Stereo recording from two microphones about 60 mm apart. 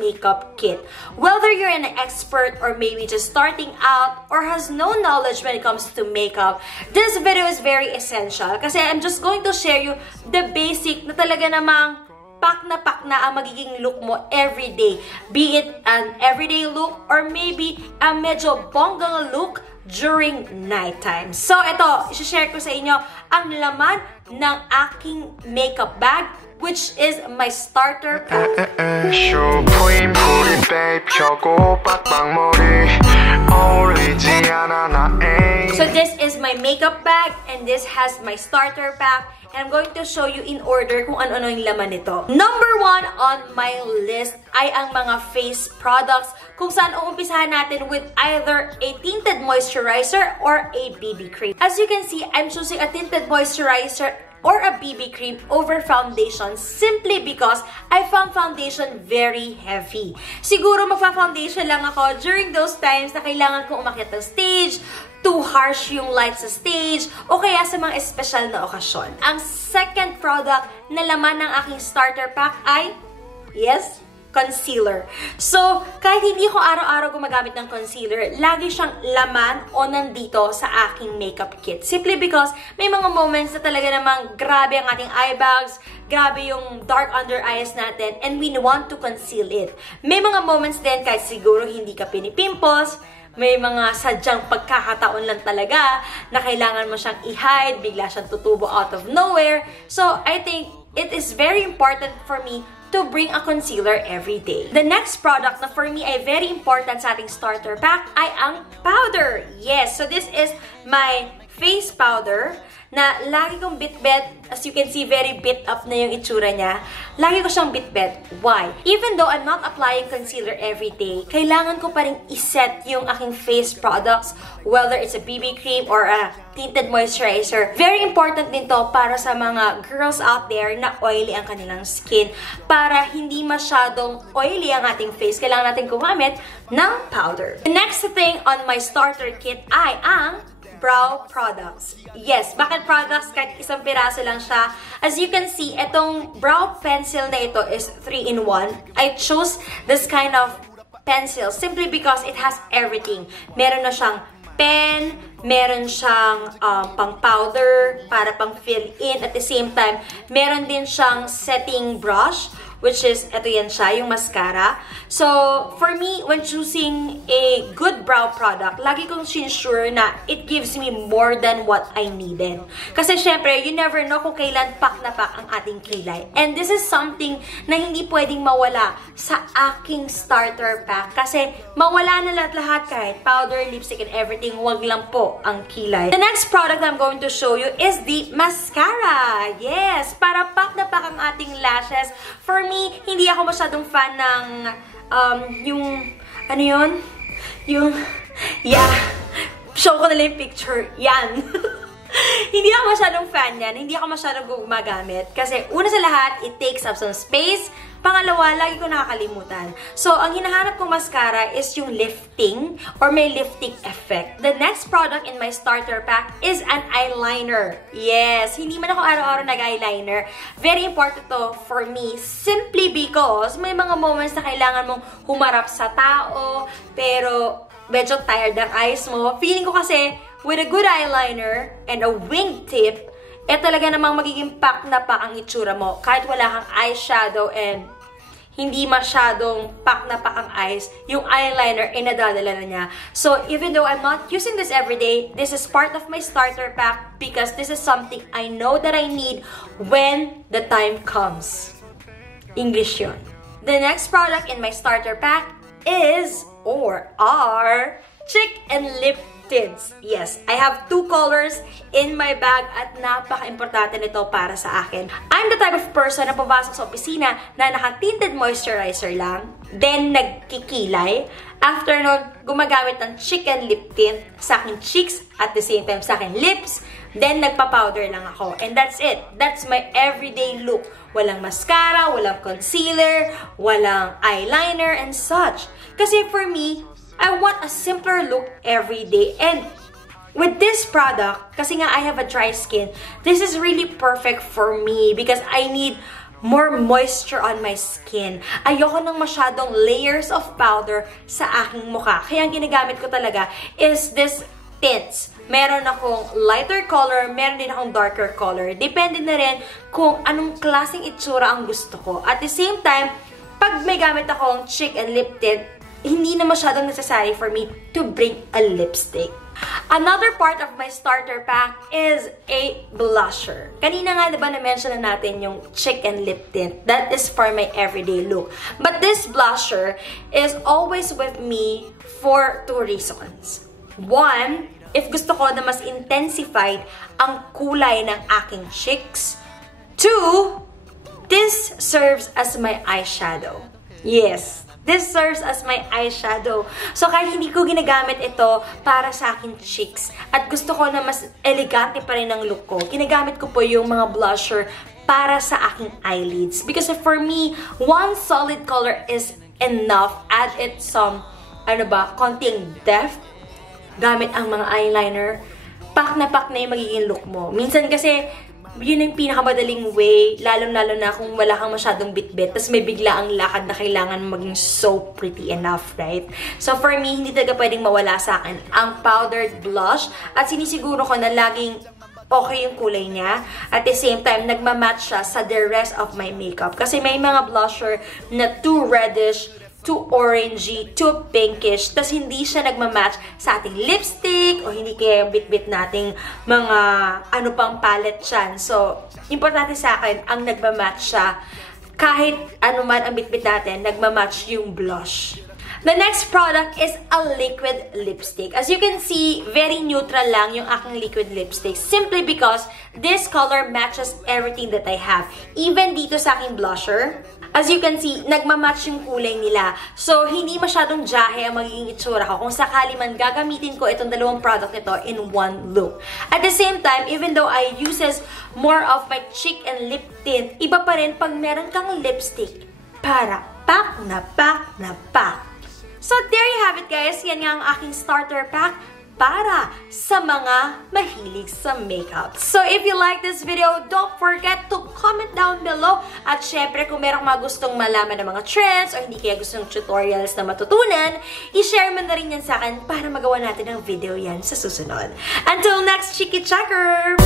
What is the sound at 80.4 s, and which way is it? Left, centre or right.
A woman's voice, centre.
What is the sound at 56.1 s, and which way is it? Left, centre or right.
A woman's voice, centre.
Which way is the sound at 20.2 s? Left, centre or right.
Centre.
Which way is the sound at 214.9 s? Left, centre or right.
Centre.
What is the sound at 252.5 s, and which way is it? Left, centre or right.
A woman's voice, centre.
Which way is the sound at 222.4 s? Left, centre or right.
Left.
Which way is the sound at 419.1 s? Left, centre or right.
Centre.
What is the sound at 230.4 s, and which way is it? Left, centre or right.
A woman's voice, centre.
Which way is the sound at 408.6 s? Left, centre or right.
Left.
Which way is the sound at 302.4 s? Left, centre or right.
Left.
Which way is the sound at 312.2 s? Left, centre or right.
Centre.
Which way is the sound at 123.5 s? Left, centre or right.
Centre.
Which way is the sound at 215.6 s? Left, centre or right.
Centre.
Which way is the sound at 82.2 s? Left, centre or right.
Centre.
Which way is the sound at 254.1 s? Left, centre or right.
Centre.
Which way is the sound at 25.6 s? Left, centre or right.
Centre.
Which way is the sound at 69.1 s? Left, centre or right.
Centre.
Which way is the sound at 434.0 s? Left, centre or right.
Centre.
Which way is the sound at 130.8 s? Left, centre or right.
Centre.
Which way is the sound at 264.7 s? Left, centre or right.
Centre.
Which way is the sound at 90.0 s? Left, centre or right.
Centre.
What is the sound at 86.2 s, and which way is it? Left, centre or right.
A woman's voice, centre.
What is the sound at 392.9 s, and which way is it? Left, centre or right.
A woman's voice, centre.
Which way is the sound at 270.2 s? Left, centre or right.
Left.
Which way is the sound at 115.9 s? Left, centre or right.
Centre.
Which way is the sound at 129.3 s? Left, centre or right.
Centre.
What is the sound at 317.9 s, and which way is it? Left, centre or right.
A woman's voice, centre.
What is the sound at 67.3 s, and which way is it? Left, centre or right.
A woman's voice, centre.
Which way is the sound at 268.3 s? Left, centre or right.
Centre.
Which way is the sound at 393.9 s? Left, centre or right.
Left.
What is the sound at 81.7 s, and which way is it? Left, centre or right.
A woman's voice, left.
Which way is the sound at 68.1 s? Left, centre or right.
Left.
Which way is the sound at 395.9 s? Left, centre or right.
Centre.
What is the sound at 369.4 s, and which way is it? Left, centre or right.
A woman's voice, centre.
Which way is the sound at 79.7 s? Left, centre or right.
Centre.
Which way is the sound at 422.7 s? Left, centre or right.
Centre.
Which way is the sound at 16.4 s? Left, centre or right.
Left.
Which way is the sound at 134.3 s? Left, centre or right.
Centre.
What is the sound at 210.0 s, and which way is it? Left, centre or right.
Speech, centre.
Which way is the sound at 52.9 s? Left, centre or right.
Centre.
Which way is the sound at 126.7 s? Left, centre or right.
Left.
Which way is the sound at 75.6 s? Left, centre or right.
Left.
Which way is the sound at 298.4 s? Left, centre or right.
Centre.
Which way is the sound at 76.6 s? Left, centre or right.
Centre.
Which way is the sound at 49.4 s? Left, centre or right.
Centre.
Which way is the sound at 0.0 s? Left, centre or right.
Centre.